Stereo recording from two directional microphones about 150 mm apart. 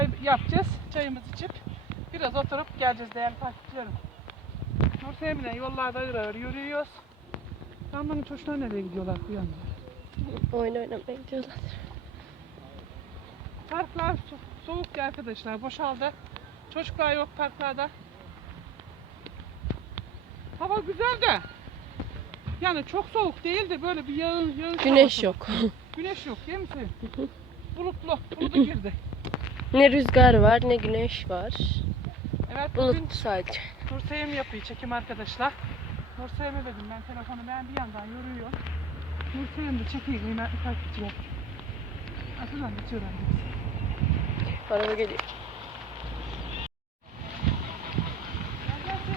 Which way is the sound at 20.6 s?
15° right (ahead or behind).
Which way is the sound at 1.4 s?
45° right (ahead or behind).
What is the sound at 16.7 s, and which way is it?
Speech, 90° right.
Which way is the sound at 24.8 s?
5° right (ahead or behind).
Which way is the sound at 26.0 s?
30° right (ahead or behind).